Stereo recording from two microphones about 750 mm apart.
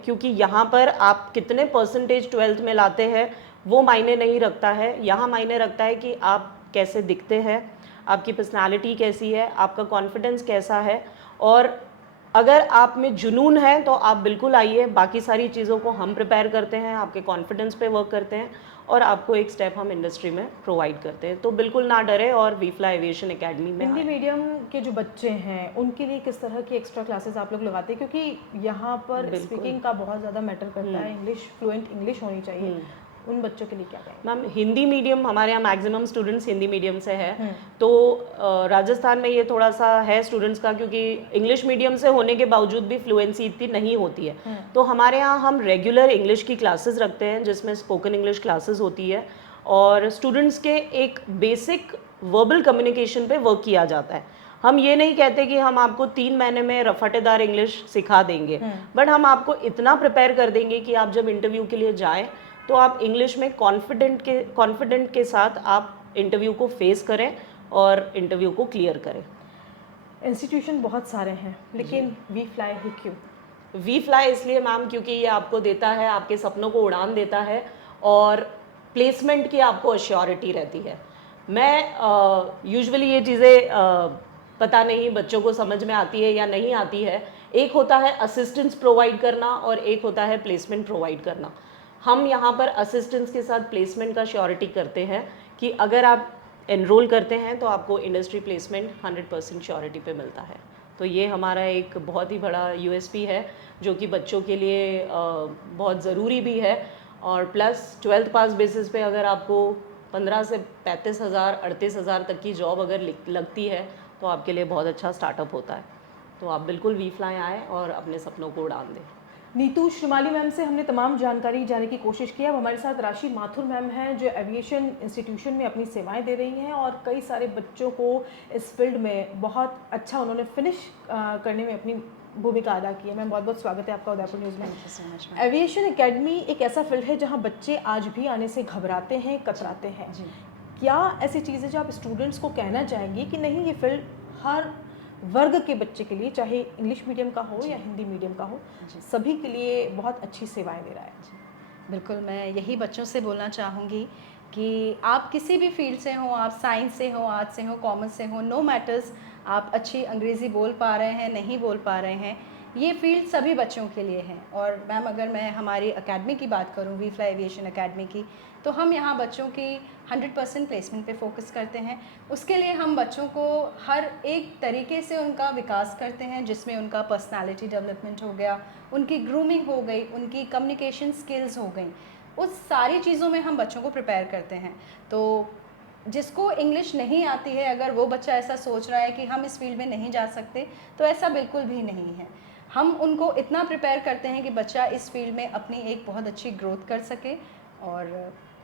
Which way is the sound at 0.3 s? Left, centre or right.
Right.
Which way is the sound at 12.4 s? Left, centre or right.
Right.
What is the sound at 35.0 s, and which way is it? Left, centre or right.
A woman's voice, right.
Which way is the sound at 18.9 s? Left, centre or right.
Right.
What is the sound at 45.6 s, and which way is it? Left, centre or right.
A woman's voice, right.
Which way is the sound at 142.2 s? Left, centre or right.
Left.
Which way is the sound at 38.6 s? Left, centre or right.
Right.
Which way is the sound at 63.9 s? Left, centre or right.
Right.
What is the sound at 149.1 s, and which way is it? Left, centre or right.
A woman's voice, left.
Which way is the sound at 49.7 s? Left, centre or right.
Right.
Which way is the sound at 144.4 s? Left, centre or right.
Left.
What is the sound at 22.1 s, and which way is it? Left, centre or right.
A woman's voice, right.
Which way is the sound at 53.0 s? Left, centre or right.
Right.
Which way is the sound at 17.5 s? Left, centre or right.
Right.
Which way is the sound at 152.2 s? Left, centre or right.
Right.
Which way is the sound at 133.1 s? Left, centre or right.
Left.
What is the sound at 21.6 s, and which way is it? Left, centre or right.
A woman's voice, right.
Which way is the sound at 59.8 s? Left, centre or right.
Right.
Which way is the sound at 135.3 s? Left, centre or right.
Left.